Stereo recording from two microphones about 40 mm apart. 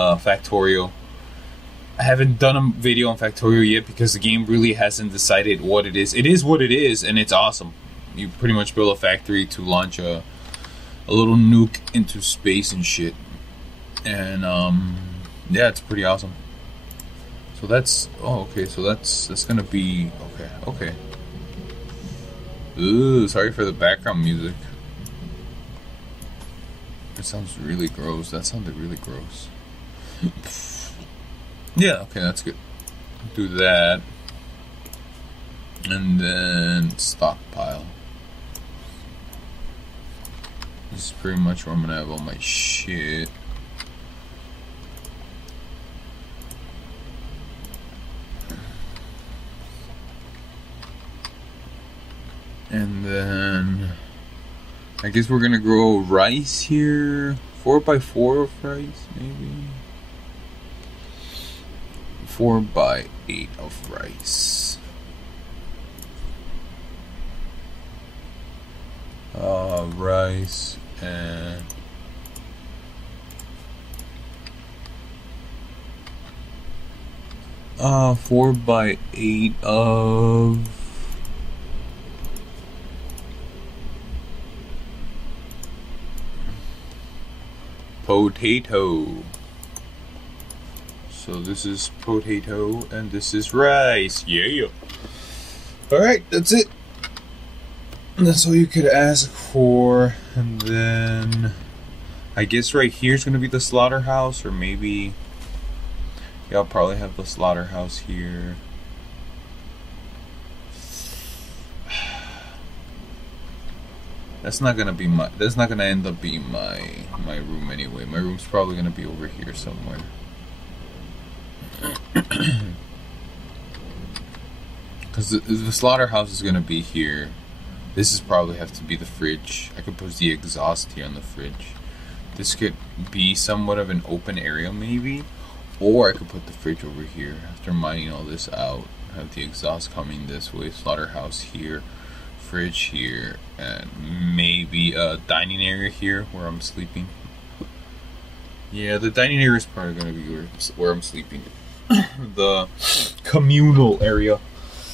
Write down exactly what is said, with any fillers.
uh, Factorio. I haven't done a video on Factorio yet because the game really hasn't decided what it is. It is what it is, and it's awesome. You pretty much build a factory to launch a, a little nuke into space and shit. And um, yeah, it's pretty awesome. So that's, oh, okay, so that's, that's gonna be, okay, okay. Ooh, sorry for the background music. It sounds really gross. That sounded really gross. Yeah, okay, that's good. Do that. And then stockpile. This is pretty much where I'm gonna have all my shit. And then I guess we're gonna grow rice here. Four by four of rice, maybe. Four by eight of rice. Uh, rice and uh four by eight of potato. So this is potato and this is rice. Yeah. Alright, that's it. That's all you could ask for. And then I guess right here is going to be the slaughterhouse, or maybe yeah, I'll probably have the slaughterhouse here. That's not gonna be my. That's not gonna end up being my my room anyway. My room's probably gonna be over here somewhere. Because the, the slaughterhouse is gonna be here. This is probably have to be the fridge. I could put the exhaust here on the fridge. This could be somewhat of an open area maybe, or I could put the fridge over here. After mining all this out, have the exhaust coming this way. Slaughterhouse here. Fridge here, and maybe a dining area here where I'm sleeping. Yeah, the dining area is probably gonna be where, where I'm sleeping. The communal area.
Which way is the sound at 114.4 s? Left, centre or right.
Centre.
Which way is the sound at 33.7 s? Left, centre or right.
Centre.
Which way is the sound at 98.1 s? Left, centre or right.
Centre.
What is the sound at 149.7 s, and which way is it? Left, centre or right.
Speech, centre.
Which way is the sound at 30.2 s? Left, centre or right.
Centre.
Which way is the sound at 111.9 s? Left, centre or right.
Centre.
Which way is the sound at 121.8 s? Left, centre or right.
Centre.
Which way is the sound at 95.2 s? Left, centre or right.
Centre.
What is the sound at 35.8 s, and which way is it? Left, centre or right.
Speech, centre.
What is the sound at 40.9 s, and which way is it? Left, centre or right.
Speech, centre.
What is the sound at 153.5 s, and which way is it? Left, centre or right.
Speech, right.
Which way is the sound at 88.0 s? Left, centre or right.
Centre.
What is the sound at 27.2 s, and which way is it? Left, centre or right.
Speech, centre.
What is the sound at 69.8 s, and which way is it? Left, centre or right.
Speech, centre.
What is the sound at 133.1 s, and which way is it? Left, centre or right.
Speech, centre.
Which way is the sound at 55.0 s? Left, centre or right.
Centre.